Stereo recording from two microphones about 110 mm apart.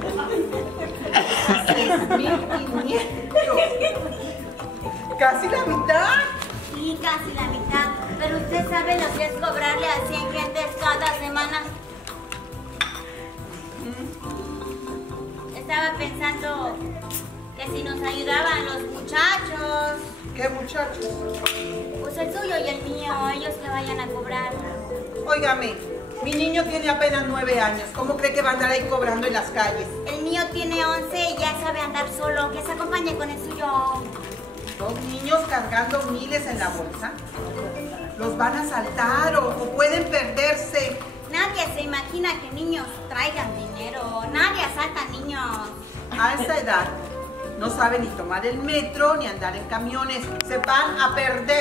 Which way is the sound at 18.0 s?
Centre (ahead or behind).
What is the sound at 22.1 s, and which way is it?
Music, centre (ahead or behind).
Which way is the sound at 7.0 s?
20° left (ahead or behind).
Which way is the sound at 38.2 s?
10° left (ahead or behind).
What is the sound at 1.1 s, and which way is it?
Chuckle, 45° left (ahead or behind).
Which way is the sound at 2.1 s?
5° left (ahead or behind).